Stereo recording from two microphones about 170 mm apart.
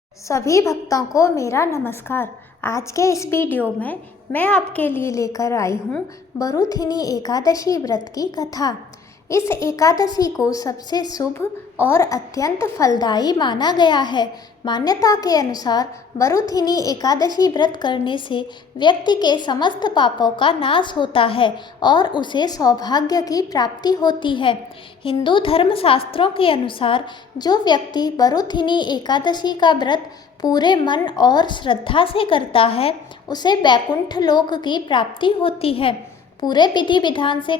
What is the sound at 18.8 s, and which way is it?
A woman's voice, 25° left (ahead or behind).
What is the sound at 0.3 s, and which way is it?
A woman's voice, 20° left (ahead or behind).